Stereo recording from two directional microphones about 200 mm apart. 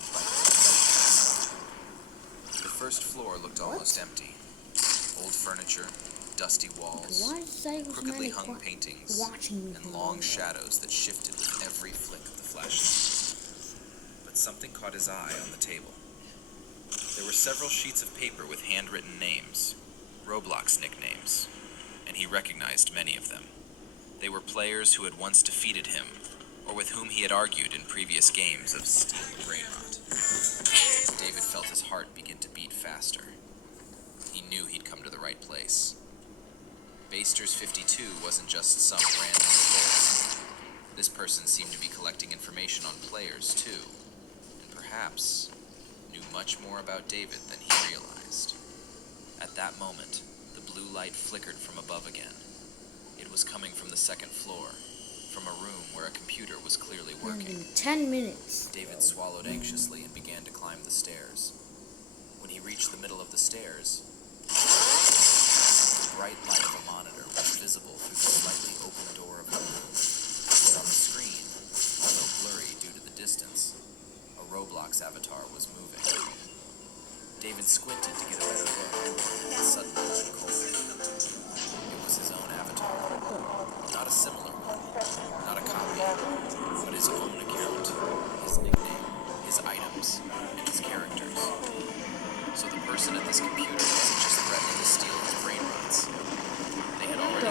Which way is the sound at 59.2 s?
60° left (ahead or behind).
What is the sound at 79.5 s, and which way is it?
Music, 40° left (ahead or behind).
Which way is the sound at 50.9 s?
40° left (ahead or behind).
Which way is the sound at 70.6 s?
40° left (ahead or behind).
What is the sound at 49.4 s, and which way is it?
Speech, 40° left (ahead or behind).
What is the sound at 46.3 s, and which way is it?
Speech, 40° left (ahead or behind).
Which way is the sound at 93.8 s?
20° left (ahead or behind).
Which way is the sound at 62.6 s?
60° left (ahead or behind).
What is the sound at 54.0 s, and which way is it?
Speech, 40° left (ahead or behind).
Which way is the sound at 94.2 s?
40° left (ahead or behind).